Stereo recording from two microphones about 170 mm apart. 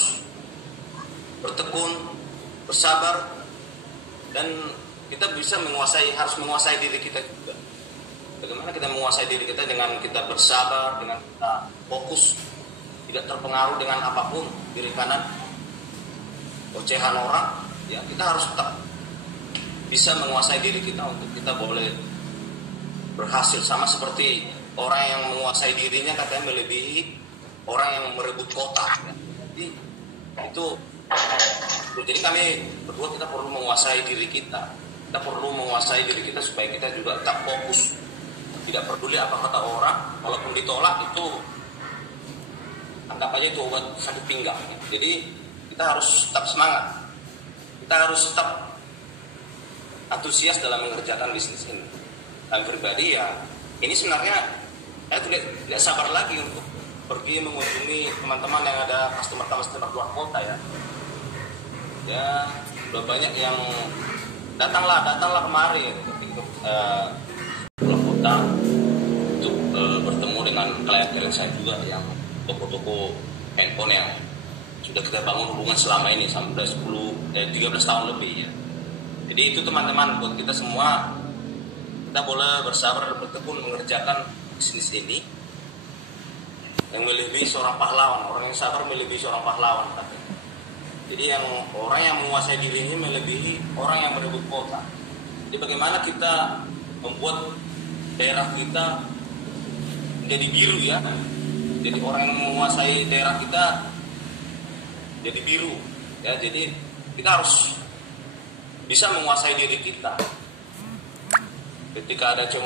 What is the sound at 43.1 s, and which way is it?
A man's voice, 30° left (ahead or behind).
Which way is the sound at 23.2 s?
25° left (ahead or behind).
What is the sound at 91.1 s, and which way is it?
A man's voice, 30° left (ahead or behind).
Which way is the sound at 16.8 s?
25° left (ahead or behind).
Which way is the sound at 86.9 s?
30° left (ahead or behind).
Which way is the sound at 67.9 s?
30° left (ahead or behind).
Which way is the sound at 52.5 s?
30° left (ahead or behind).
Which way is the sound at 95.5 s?
25° left (ahead or behind).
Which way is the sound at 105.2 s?
25° left (ahead or behind).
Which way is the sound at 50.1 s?
30° left (ahead or behind).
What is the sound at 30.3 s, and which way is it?
A man's voice, 20° left (ahead or behind).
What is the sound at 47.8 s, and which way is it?
A man's voice, 30° left (ahead or behind).